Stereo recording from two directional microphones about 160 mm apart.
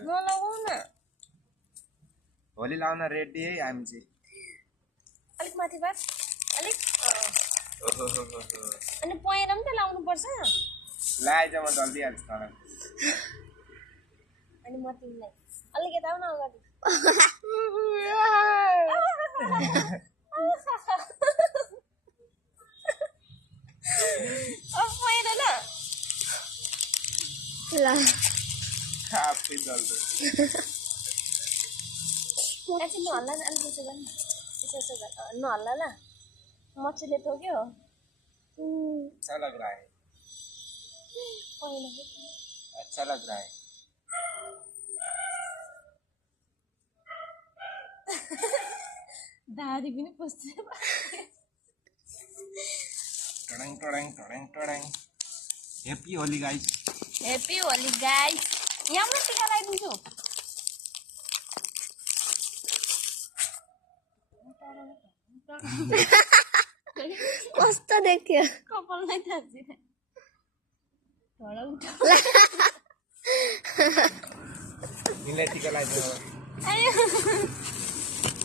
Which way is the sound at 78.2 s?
40° left (ahead or behind).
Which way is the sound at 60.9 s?
40° left (ahead or behind).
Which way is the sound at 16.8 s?
50° right (ahead or behind).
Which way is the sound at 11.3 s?
5° right (ahead or behind).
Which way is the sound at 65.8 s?
60° right (ahead or behind).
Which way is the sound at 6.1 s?
40° left (ahead or behind).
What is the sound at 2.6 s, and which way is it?
A man's voice, 10° right (ahead or behind).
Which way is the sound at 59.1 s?
35° left (ahead or behind).